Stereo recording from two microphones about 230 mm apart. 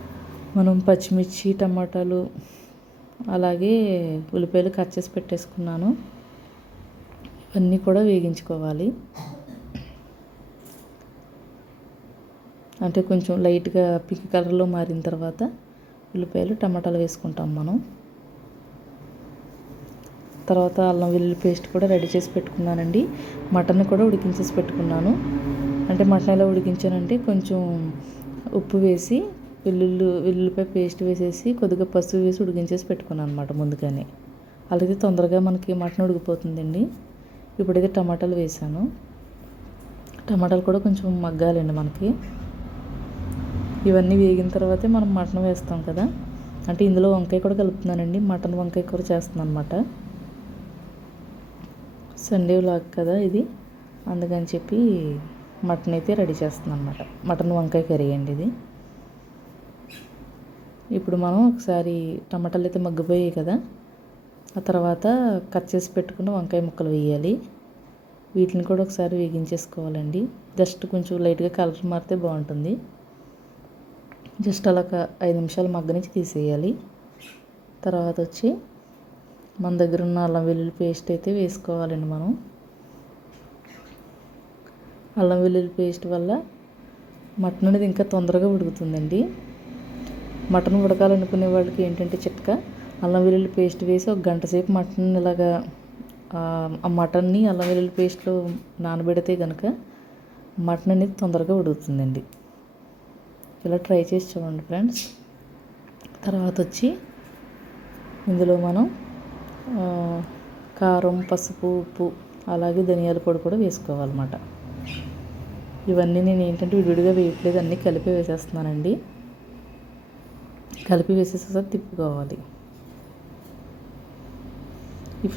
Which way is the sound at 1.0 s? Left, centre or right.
Left.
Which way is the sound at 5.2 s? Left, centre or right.
Left.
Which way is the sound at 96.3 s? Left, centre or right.
Centre.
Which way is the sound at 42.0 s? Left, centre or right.
Centre.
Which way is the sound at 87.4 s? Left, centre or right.
Centre.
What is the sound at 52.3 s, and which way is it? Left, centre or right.
A woman's voice, centre.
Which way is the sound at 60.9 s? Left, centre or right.
Centre.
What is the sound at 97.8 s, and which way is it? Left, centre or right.
Speech, right.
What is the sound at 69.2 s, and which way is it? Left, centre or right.
A woman's voice, left.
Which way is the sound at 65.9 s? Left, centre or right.
Centre.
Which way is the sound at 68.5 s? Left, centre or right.
Centre.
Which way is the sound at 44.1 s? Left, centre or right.
Centre.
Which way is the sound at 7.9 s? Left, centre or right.
Left.